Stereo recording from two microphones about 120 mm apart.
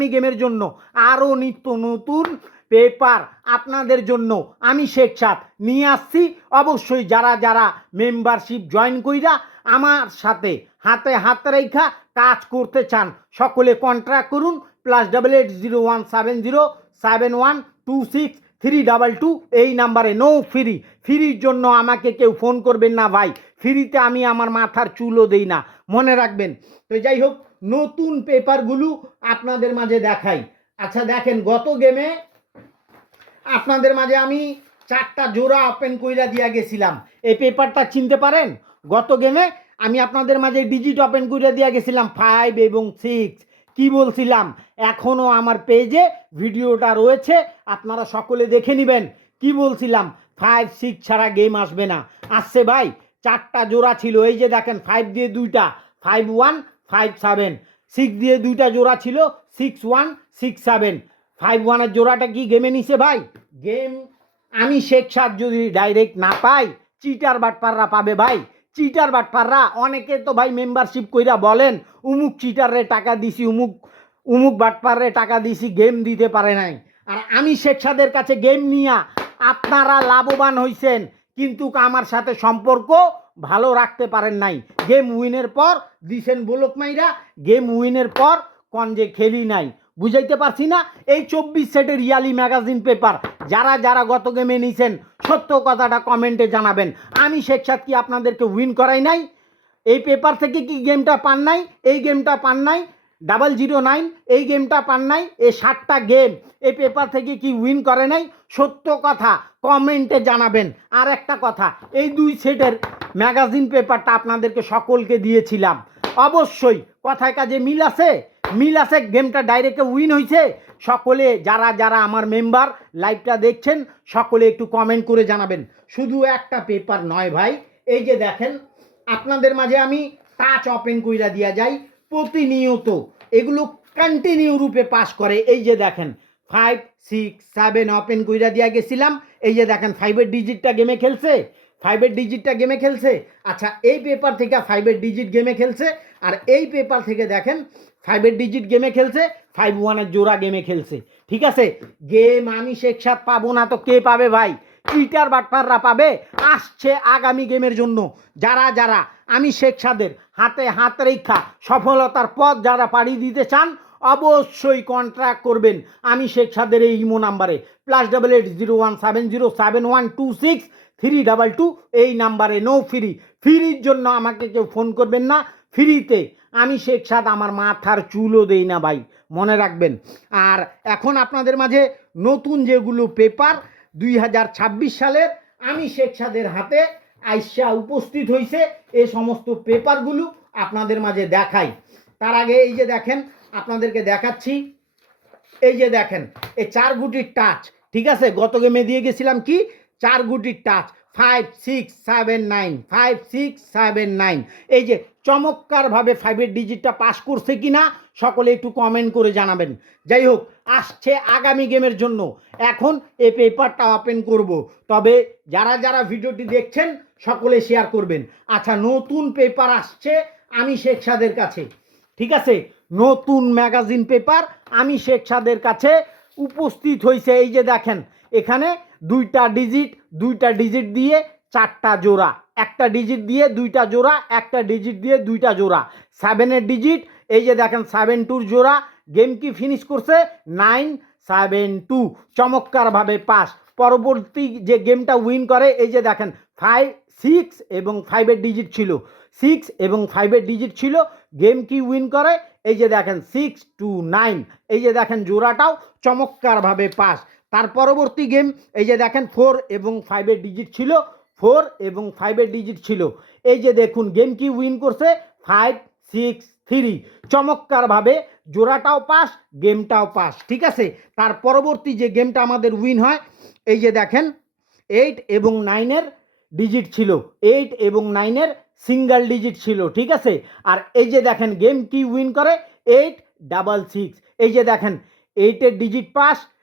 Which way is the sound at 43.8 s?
50° right (ahead or behind).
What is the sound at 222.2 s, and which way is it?
A woman's voice, 55° right (ahead or behind).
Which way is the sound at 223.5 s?
90° right.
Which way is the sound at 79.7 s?
35° right (ahead or behind).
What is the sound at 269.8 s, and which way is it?
Speech, 90° right.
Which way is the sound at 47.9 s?
40° right (ahead or behind).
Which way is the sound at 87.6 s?
35° right (ahead or behind).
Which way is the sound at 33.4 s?
90° right.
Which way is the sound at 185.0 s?
90° right.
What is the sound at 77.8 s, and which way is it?
Speech, 45° right (ahead or behind).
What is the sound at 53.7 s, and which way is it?
Speech, 55° right (ahead or behind).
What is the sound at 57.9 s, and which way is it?
Speech, 70° right (ahead or behind).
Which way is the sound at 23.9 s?
30° right (ahead or behind).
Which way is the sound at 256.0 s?
90° right.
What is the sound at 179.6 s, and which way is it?
A woman's voice, 90° right.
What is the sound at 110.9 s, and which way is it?
A woman's voice, 40° right (ahead or behind).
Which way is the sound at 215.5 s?
90° right.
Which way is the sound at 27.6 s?
90° right.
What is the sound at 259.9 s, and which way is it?
Speech, 40° right (ahead or behind).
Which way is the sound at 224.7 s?
35° right (ahead or behind).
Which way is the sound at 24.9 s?
20° right (ahead or behind).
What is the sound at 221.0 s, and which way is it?
Speech, 90° right.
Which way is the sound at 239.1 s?
30° right (ahead or behind).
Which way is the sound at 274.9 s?
90° right.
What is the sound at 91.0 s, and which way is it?
Speech, 25° right (ahead or behind).